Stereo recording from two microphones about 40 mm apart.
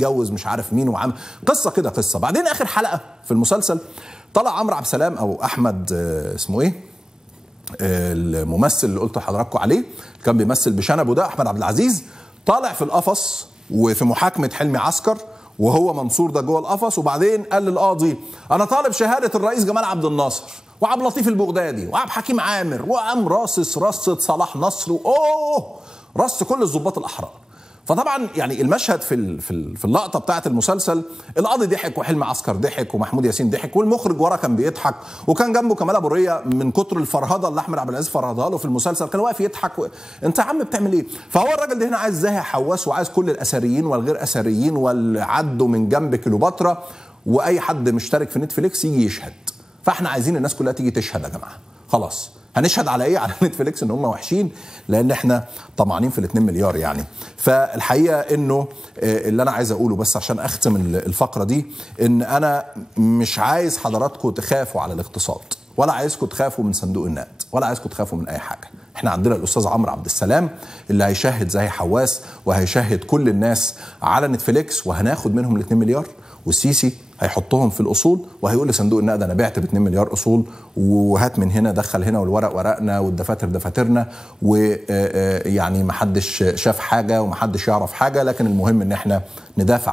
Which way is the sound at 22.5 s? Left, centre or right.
Centre.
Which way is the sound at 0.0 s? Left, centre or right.
Centre.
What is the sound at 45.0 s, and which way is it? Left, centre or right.
Speech, centre.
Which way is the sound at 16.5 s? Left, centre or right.
Centre.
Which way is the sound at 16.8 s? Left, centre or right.
Centre.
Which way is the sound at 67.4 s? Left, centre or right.
Centre.